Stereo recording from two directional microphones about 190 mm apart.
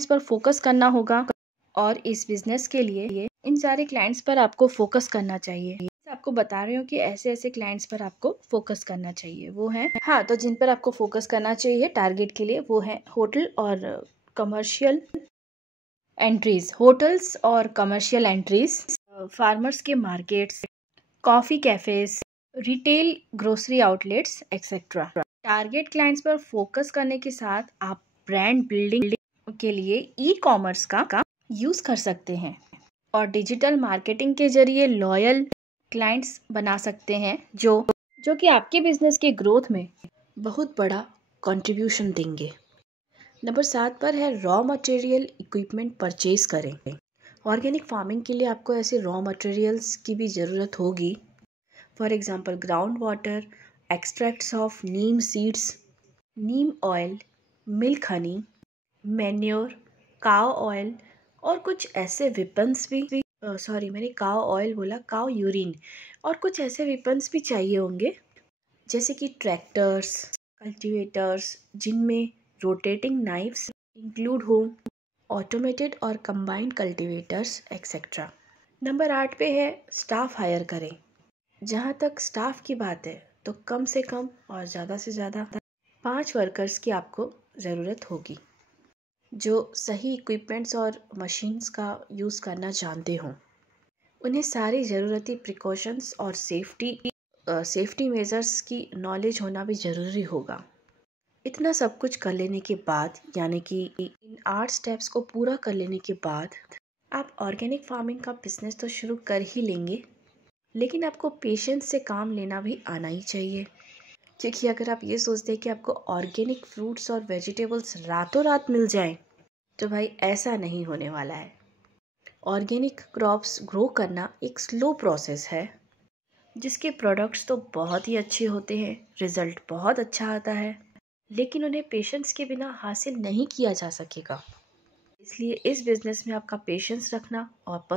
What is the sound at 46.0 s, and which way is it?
A woman's voice, 25° right (ahead or behind).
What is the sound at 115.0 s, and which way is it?
Speech, 15° right (ahead or behind).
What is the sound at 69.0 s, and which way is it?
Speech, 15° right (ahead or behind).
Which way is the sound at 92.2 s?
15° right (ahead or behind).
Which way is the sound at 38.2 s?
25° right (ahead or behind).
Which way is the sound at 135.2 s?
10° right (ahead or behind).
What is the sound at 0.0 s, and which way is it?
Speech, 20° right (ahead or behind).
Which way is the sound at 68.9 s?
15° right (ahead or behind).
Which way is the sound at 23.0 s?
15° right (ahead or behind).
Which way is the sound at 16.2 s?
20° right (ahead or behind).